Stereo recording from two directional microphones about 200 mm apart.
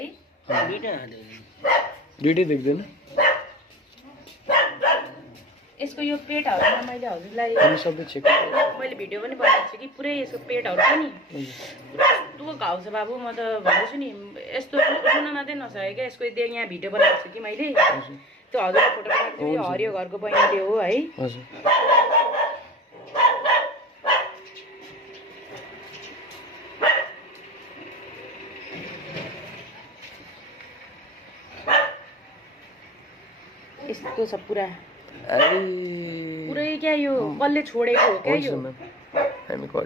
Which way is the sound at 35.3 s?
15° left (ahead or behind).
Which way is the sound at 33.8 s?
20° left (ahead or behind).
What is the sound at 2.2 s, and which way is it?
Speech, 30° left (ahead or behind).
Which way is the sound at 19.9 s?
5° left (ahead or behind).